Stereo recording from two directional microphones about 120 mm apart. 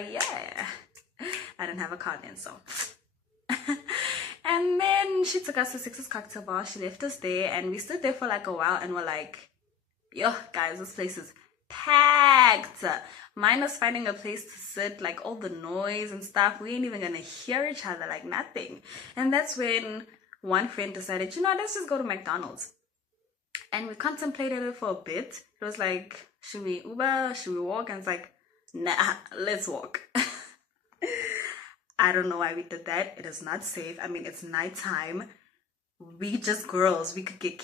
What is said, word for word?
yeah, I don't have a car then, so. And then she took us to Six's cocktail bar. She left us there and we stood there for like a while and we're like, yo guys, this place is packed. Minus finding a place to sit, like all the noise and stuff, we ain't even gonna hear each other, like nothing. And that's when one friend decided, you know, let's just go to McDonald's. And we contemplated it for a bit. It was like, should we Uber, should we walk? And it's like, nah, let's walk. I don't know why we did that. It is not safe. I mean, it's nighttime. We just girls, we could get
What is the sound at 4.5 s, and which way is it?
Speech, 40° right (ahead or behind).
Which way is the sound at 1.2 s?
40° right (ahead or behind).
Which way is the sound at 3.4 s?
40° right (ahead or behind).